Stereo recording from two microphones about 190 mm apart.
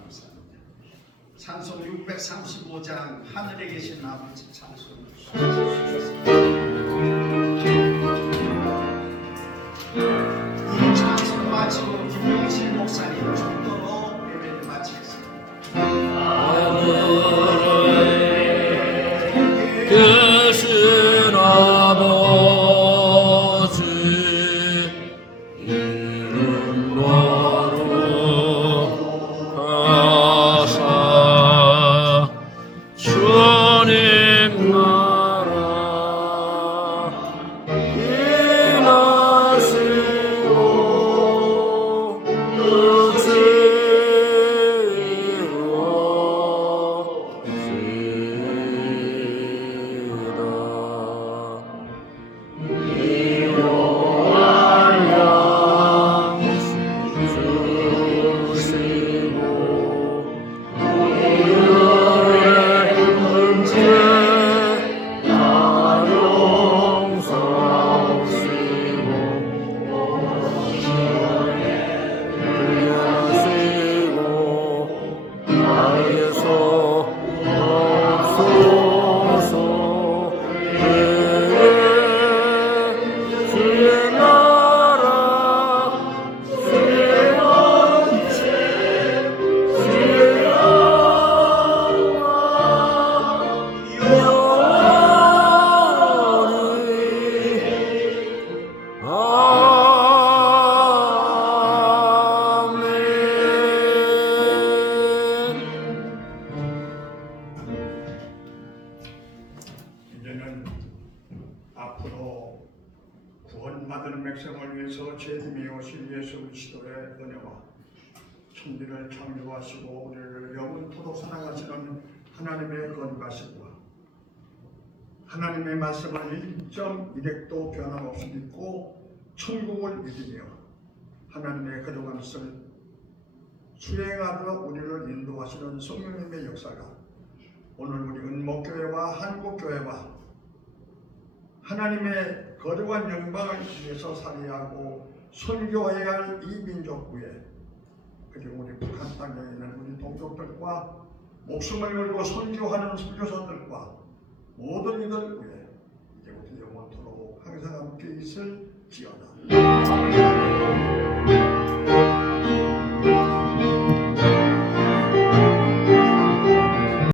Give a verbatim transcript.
감사합니다. 찬송 육백삼십오 장 하늘에 계신 아버지 찬송 주시옵소서. 이 찬송 마치고 김용실 목사님 중도로 예배를 마치겠습니다. 계신 아버지 이름 거룩하사 주님 나라 임하시고 앞으로 구원받은 백성을 위해서 재림이 오실 예수 그리스도의 은혜와 천비를 창조하시고 우리를 영원토록 사랑하시는 하나님의 건가심과 하나님의 말씀을 일 점 일 획도 변함없이 믿고 천국을 믿으며 하나님의 거룩한 뜻을 수행하도록 우리를 인도하시는 성령님의 역사가 오늘 우리 은목교회와 한국교회와 하나님의 거룩한 영광을 위해서 살해하고 선교해야 할 이 민족구에 그리고 우리 북한 땅에 있는 우리 동족들과 목숨을 걸고 선교하는 선교사들과 모든 이들 위해 이제 우리 영원토록 항상 함께 있을지어다.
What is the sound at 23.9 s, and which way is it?
Mantra, 15° left (ahead or behind).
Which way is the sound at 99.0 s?
15° left (ahead or behind).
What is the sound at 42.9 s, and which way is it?
Music, 15° left (ahead or behind).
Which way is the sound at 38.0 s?
10° left (ahead or behind).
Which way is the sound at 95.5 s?
15° left (ahead or behind).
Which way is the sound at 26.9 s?
20° left (ahead or behind).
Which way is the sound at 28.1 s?
5° left (ahead or behind).